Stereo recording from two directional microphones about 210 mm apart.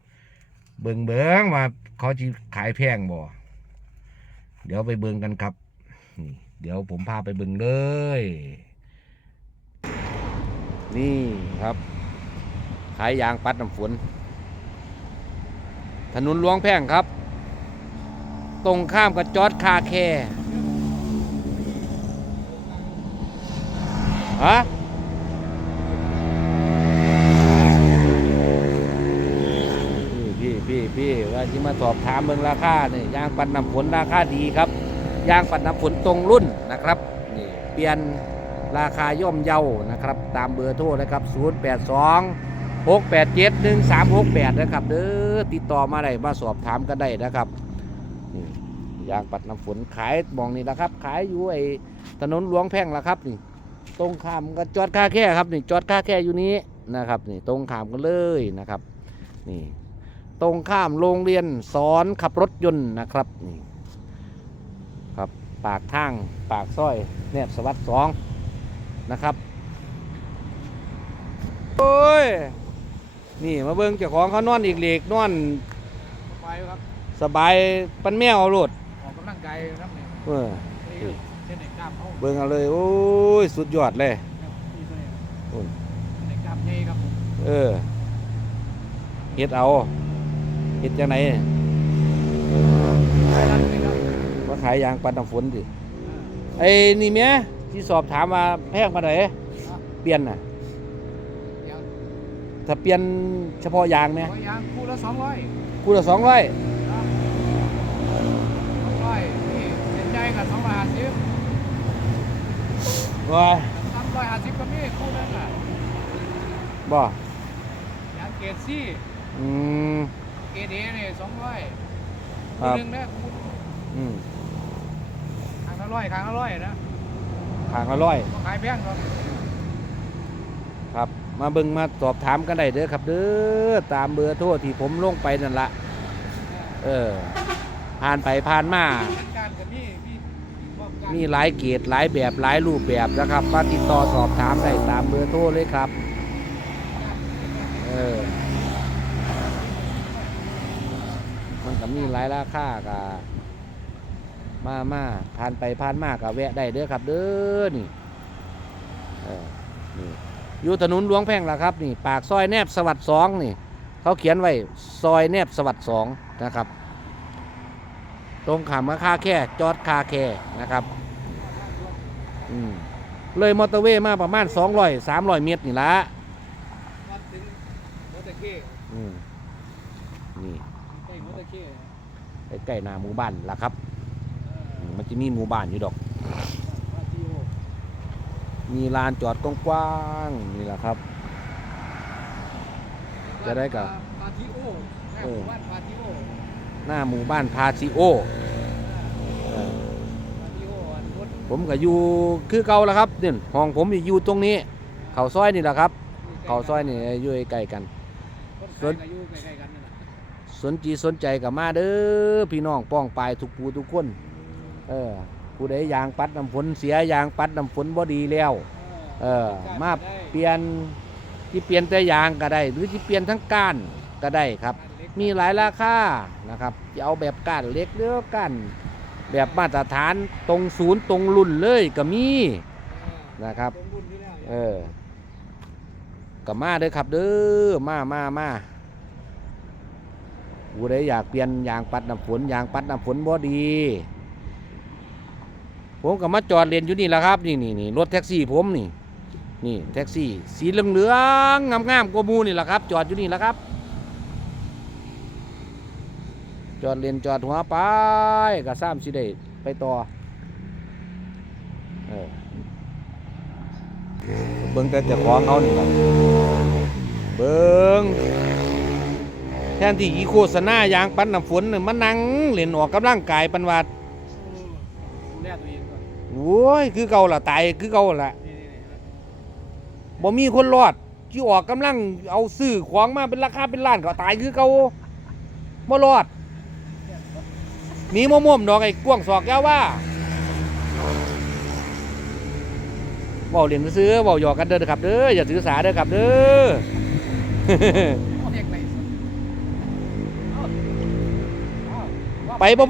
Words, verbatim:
เบิ่งเบิ่งว่าเขาจะขายแพงบ่เดี๋ยวไปเบิ่งกันครับนี่เดี๋ยวผมพาไปเบิ่งเลยนี่ครับขายยางปัดน้ำฝนถนนหลวงแพ่งครับตรงข้ามกับจอร์จคาแคร์ฮะพี่พี่พี่ว่าที่มาสอบถามเบิ่งราคาเนี่ยยางปัดน้ำฝนราคาดีครับยางปัดน้ำฝนตรงรุ่นนะครับนี่เปลี่ยนราคาย่อมเยานะครับตามเบอร์โทรนะครับศูนย์ แปด สอง หก แปด เจ็ด หนึ่ง สาม หก แปดนะครับเด้อติดต่อมาได้มาสอบถามกันได้นะครับนี่ยางปัดน้ำฝนขายมองนี่นะครับขายอยู่ไอ้ถนนหลวงแพ่งละครับนี่ตรงข้ามกับจอร์จคาแคร์ครับนี่จอร์จคาแคร์อยู่นี้นะครับนี่ตรงข้ามกันเลยนะครับนี่ตรงข้ามโรงเรียนสอนขับรถยนต์นะครับนี่ครับปากทางปากซอยแนบสวัสดิ์สองนะครับโอ้ยนี่มาเบิ่งเจ้าของเขานอนอีกเหล็กนอนสบายครับสบายปันแมวโลดออกกำลังกายครับเนี่ยเออเบิ่งเอาเลยโอ้ยสุดยอดเลยเออเฮ็ดเอาเฮ็ดจังไหนว่าขายยางปัดน้ำฝนดิไอ้นี่เมียที่สอบถามมาแพงมาไหนเปลี่ยนน่ะถ้าเปลี่ยนเฉพาะยางไหมยางคู่ละสองร้อยคู่ละสองร้อยสองร้อยนี่เส้นใหญ่กับสองร้อยห้าสิบว้าสามร้อยห้าสิบก็มีคู่นึงอ่ะบ่ยางเกรดซี่อืมเกรดเอเนี่ยสองร้อยคู่นึงนะคู่อืมขางละร้อยขางละร้อยนะขางละร้อยขายแพงครับครับมาเบิ่งมาสอบถามกันได้เด้อครับเด้อตามเบอร์โทรที่ผมลงไปนั่นละเออผ่านไปผ่านมามีหลายเกรดหลายแบบหลายรูปแบบนะครับมาติดต่อสอบถามได้ตามเบอร์โทรเลยครับเออมันก็มีหลายราคากับมามาผ่านไปผ่านมากับแวะได้เด้อครับเด้อนี่เออนี่อยู่ถนนหลวงแพ่งล่ะครับนี่ปากซอยแนบสวัสดิ์สองนี่เขาเขียนไว้ซอยแนบสวัสดิ์สองนะครับ ตรงขามกับคาแค่จอดคาแค่นะครับอืมเลยมอเตอร์เวย์มาประมาณสองร้อย สามร้อยเมตรนี่ละถึงมอเตอร์เคอืมนี่ใกล้มอเตอร์เคใกล้ๆหน้าหมู่บ้านล่ะครับมันจะมีหมู่บ้านอยู่ดอกมีลานจอดกว้างๆนี่แหละครับจะได้กับพาทิโอหน้าหมู่บ้านพาทิโอหน้าหมู่บ้านพาทิโอผมก็อยู่คือเก่าแล้วครับเนี่ยห้องผมอยู่ตรงนี้เขาซอยนี่แหละครับเขาซอยนี่อยู่ใกล้กันส่วนสนจีสนใจกับมาเด้อพี่น้องป้องปลายทุกผู้ทุกคนเออผู้ใดยางปัดน้ำฝนเสียยางปัดน้ำฝนบ่ดีแล้วเออมาเปลี่ยนที่เปลี่ยนแต่ยางก็ได้หรือที่เปลี่ยนทั้งก้านก็ได้ครับมีหลายราคานะครับจะเอาแบบก้านเล็กหรือก้านแบบมาตรฐานตรงศูนย์ตรงรุ่นเลยก็มีนะครับเออกับมาเด้อครับเด้อมามามาผู้ใดอยากเปลี่ยนยางปัดน้ำฝนยางปัดน้ำฝนบ่ดีผมก็มาจอดเรียนอยู่นี่แหละครับนี่นี่นี่รถแท็กซี่ผมนี่นี่แท็กซี่สีเหลืองๆงามๆกว่ามูนี่แหละครับจอดอยู่นี่แหละครับจอดเรียนจอดหัวไปก็ซ้ำสิได้ไปต่อเออเบิ้งแต่จะคล้องเขานี่ครับเบิ้งแทนที่อีโฆษณายางปัดน้ำฝนมันนั่งเล่นออกกำลังกายปันวัดโอ้ยคือเก่าละตายคือเก่าละบ่มีคนรอดที่ออกกำลังเอาซื้อของมาเป็นราคาเป็นล้านก็ตายคือเก่าบ่รอดหนีม่วมๆดอกไอ้กวงศอกยาวว่าเว้าเล่นซื้อเว้าหยอกกันเด้อครับเด้ออย่าถือสาเด้อครับเด้อไปบ่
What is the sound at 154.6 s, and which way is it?
Speech, 5° right (ahead or behind).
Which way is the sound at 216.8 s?
Centre (ahead or behind).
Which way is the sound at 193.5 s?
5° left (ahead or behind).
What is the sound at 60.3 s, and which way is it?
Speech, 5° right (ahead or behind).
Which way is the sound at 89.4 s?
Centre (ahead or behind).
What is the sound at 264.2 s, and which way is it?
Speech, 45° left (ahead or behind).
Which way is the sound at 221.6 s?
5° right (ahead or behind).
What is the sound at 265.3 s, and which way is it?
Speech, centre (ahead or behind).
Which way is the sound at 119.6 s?
10° right (ahead or behind).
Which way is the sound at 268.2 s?
50° right (ahead or behind).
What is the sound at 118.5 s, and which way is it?
Speech, centre (ahead or behind).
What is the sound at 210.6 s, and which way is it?
Speech, centre (ahead or behind).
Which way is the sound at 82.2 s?
Centre (ahead or behind).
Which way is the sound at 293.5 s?
5° right (ahead or behind).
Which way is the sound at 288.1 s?
5° right (ahead or behind).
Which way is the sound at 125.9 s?
5° left (ahead or behind).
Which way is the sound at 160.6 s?
Centre (ahead or behind).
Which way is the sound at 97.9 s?
5° right (ahead or behind).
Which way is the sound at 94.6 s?
15° right (ahead or behind).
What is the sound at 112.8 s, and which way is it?
Vehicle, 25° right (ahead or behind).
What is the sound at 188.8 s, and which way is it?
Speech, centre (ahead or behind).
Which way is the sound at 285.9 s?
5° right (ahead or behind).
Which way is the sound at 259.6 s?
10° right (ahead or behind).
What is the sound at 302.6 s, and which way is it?
Speech, centre (ahead or behind).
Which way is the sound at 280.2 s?
10° right (ahead or behind).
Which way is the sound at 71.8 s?
Centre (ahead or behind).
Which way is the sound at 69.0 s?
5° right (ahead or behind).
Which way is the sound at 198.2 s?
55° left (ahead or behind).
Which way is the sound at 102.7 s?
15° right (ahead or behind).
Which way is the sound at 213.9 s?
15° right (ahead or behind).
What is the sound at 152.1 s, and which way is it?
Speech, centre (ahead or behind).